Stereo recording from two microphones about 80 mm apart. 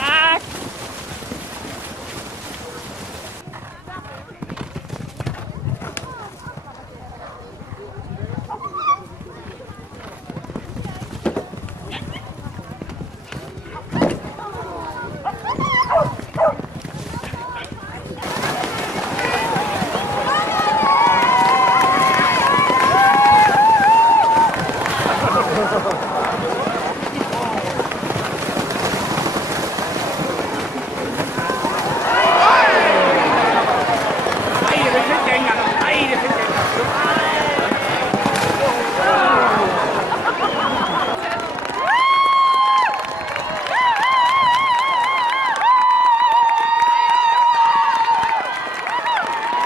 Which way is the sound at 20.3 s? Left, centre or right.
Left.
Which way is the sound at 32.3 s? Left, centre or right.
Centre.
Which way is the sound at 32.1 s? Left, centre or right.
Left.